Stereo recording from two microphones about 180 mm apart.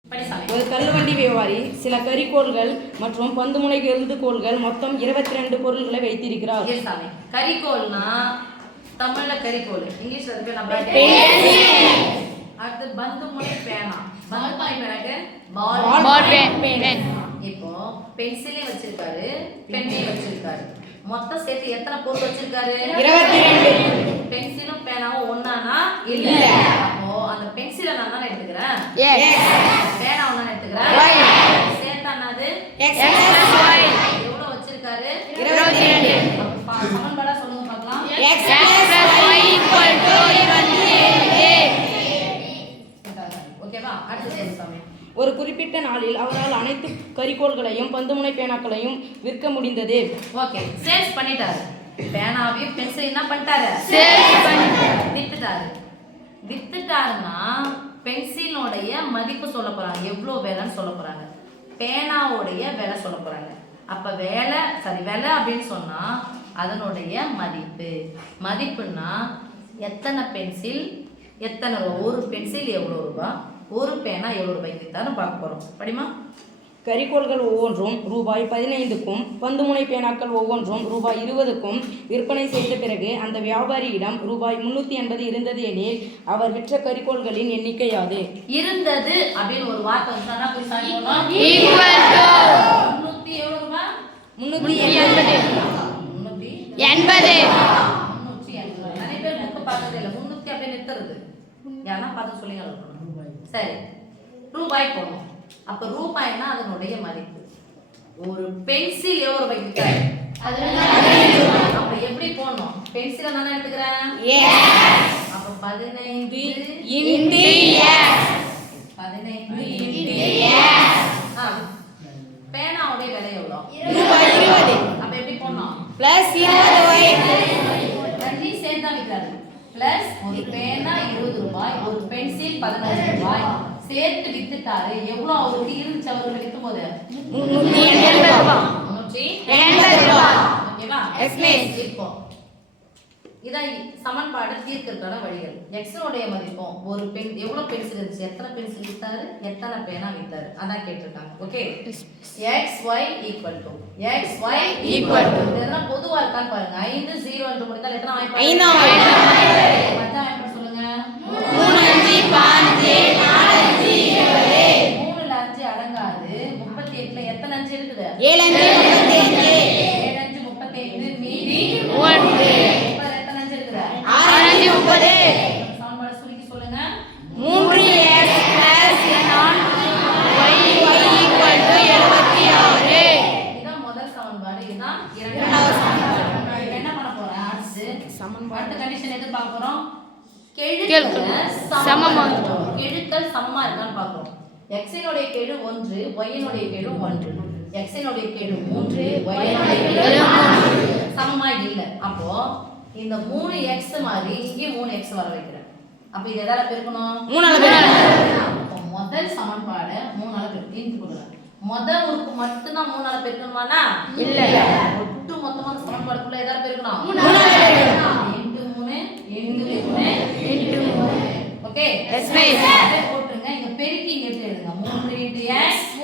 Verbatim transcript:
ஒரு தள்ளுவண்டி வியாபாரி சில கரிக்கோள்கள் மற்றும் பந்துமுனை எழுதுகோள்கள் மொத்தம் இருபத்தி ரெண்டு பொருட்களை வைத்திருக்கிறார். கரிக்கோள்னா தமிழ்ல கரிக்கோள், இங்கிலீஷ்ல இருக்கு நம்ம அடுத்து பந்துமுனை பேனா, பந்துமுனை பேனாக்கு பால் பென். இப்போ பென்சிலே வச்சிருக்காரு, பென்னே வச்சிருக்காரு. மொத்தம் சேர்த்து எத்தனை பொருள் வச்சிருக்காரு? இருபத்தி ரெண்டு. பென்சிலும் பேனாவும் ஒண்ணானா? இல்ல. அப்போ அந்த பென்சிலை நான் தானே எடுத்துக்கிறேன், பேனாவும் நான் எடுத்துக்கிறேன். சேர்த்தா என்னது? எவ்வளவு வச்சிருக்காரு? இருபத்தி ரெண்டு. சமன்பாடா சொல்லுங்க பார்க்கலாம். x plus y equal to இருபத்தி ரெண்டு. ஓகேவா? அடுத்து சொல்லுங்க. ஒரு குறிப்பிட்ட நாளில் அவரால் அனைத்து கரிக்கோள்களையும் பந்துமுனை பேனாக்களையும் விற்க முடிந்தது. ஓகே, சேல்ஸ் பண்ணிட்டாரு. பேனாவையும் பென்சில் என்ன பண்ணிட்டாரு? சேல்ஸ் பண்ணிட்டாரு, வித்துட்டாரு. வித்துட்டாருன்னா பென்சிலோடைய மதிப்பு சொல்ல போறாங்க, எவ்வளவு விலைன்னு சொல்ல போறாங்க. பேனாவுடைய விலை சொல்ல போறாங்க. அப்ப வேலை சரி விலை அப்படின்னு சொன்னா அதனுடைய மதிப்பு. மதிப்புன்னா எத்தனை பென்சில் எத்தனை ரூபா, ஒரு பென்சில் எவ்வளவு ரூபாய், ஒரு பேனா எவ்வளவு ரூபாய்க்கு வித்தாலும் பார்க்க போறோம். படிமா. கரிக்கோள்கள் ஒவ்வொன்றும் ரூபாய் பதினைந்துக்கும் பந்துமுனை பேனாக்கள் ஒவ்வொன்றும் ரூபாய் இருபதுக்கும் விற்பனை செய்த பிறகு அந்த வியாபாரியிடம் ரூபாய் முன்னூத்தி எண்பது இருந்தது எனில் அவர் விற்ற கரிக்கோள்களின் எண்ணிக்கை யாது? இருந்தது அப்படின்னு ஒரு வார்த்தை வந்தானா போய் சாதிக்கணும். ஈக்குவல் டு முன்னூத்தி எவ்வளவு ரூபாய்? முன்னூத்தி எண்பது. முன்னூத்தி எண்பது. முன்னூத்தி எண்பது. நிறைய பேர் புக் பார்த்ததே இல்ல, முன்னூத்தி அப்படியே நிறுத்துறது. யாரா பார்த்து சொல்லிங்க. சரி, ரூபாய் போடும். அப்ப ரூபாய்னா அதனுடைய மதிப்பு. ஒரு பென்சில் எவ்வளவு ரூபாய்க்கு விற்றாரு? அப்ப எப்படி போடணும்? பென்சில தானே எடுத்துக்கிறேன். அப்ப பதினைந்து இன்டு எக்ஸ். பதினைந்து இன்டு எக்ஸ். பேனாவுடைய விலை எவ்வளவு? ரூபாய் இருபது. அப்ப எப்படி போடணும்? பிளஸ் இருபது. ரெண்டு சேர்ந்தா விற்றாரு. பிளஸ் ஒரு பேனா இருபது ரூபாய், ஒரு பென்சில் பதினஞ்சு ரூபாய் சேர்த்து வித்துட்டாரு. எவ்வளவு அவருக்கு இருந்துச்சு அவருக்கு விற்கும் போது? முன்னூத்தி எண்பது ரூபாய். முன்னூத்தி எண்பது ரூபாய். ஓகேவா? இப்போ இதான் சமன்பாடு தீர்க்கிறதுக்கான வழிகள். x உடைய மதிப்பும் ஒரு பென் எவ்வளவு பென்சில் இருந்துச்சு, எத்தனை பென்சில் வித்தாரு, எத்தனை பேனா வித்தாரு, அதான் கேட்டிருக்காங்க. Okay, xy equal to xy equal to இதெல்லாம் பொதுவா இருக்கான்னு பாருங்க. ஐந்து ஜீரோ என்று முடித்தால் எத்தனை வாய்ப்பு? ஐந்து வாய்ப்பு. மொத்தம் வாய்ப்பு சொல்லுங்க. மூணு அஞ்சு பாஞ்சு நாலு அஞ்சு இருபது. மூணுல அஞ்சு அடங்காது. முப்பத்தி எட்டுல எத்தனை அஞ்சு இருக்குது? ஏழு அஞ்சு முப்பத்தி அஞ்சு. ஏழு அஞ்சு முப்பத்தி ஐந்து மீதி ஒன்று. சமன்பாடு சுருக்கி சொல்லுங்க. மூன்று x plus நான்கு y equal to எழுபத்தி ஆறு. இதான் முதல் சமன்பாடு. இதுதான் இரண்டாவது சமன்பாடு. என்ன பண்ண போறோம்? அடுத்து சமன்பாடு கண்டிஷன் எது பார்க்க போறோம்? கெழுக்கள் சமமா கெழுக்கள் சமமா இருக்கான்னு பார்க்கறோம். x இனுடைய கெழு ஒன்று, y இனுடைய கெழு ஒன்று. x இனுடைய கெழு மூன்று, y இனுடைய கெழு மூன்று. சமமா இல்ல. அப்போ இந்த மூணு x மாதிரி இங்கே மூணு x வர வைக்கிறேன். அப்ப இது எதால பெருக்கணும்? மூணால பெருக்கணும். முதல் சமன்பாடு மூணால பெருக்கிடுறேன். முதல் உறுப்பு மட்டும் தான் மூணால பெருக்கணுமானா? இல்ல. ஒட்டு மொத்தமா சமன்பாடுக்குள்ள எதால பெருக்கணும்? மூணால பெருக்கணும். இன்டு மூணு இன்டு மூணு இன்டு மூணு. Okay, yes miss. போட்டுருங்க. இங்க பெருக்கி எடுத்து எழுதுங்க. மூன்று இன்டு x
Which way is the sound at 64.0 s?
10° left (ahead or behind).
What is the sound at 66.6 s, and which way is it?
A woman's voice, 10° left (ahead or behind).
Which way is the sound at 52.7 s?
10° left (ahead or behind).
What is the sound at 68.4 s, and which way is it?
A woman's voice, 5° left (ahead or behind).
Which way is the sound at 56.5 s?
10° left (ahead or behind).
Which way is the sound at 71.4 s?
10° left (ahead or behind).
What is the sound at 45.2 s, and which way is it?
A woman's voice, 30° right (ahead or behind).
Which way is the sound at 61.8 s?
15° left (ahead or behind).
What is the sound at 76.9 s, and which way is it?
A woman's voice, 30° right (ahead or behind).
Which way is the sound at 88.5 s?
10° left (ahead or behind).